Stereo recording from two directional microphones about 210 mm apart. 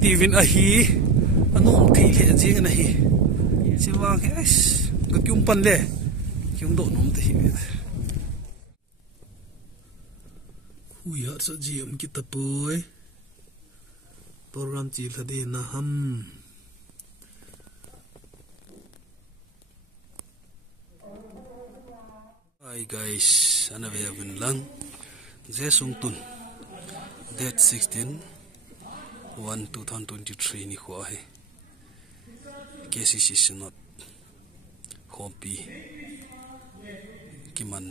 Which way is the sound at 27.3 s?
Centre (ahead or behind).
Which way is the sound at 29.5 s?
Centre (ahead or behind).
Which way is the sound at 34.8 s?
Centre (ahead or behind).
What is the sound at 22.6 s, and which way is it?
Speech, centre (ahead or behind).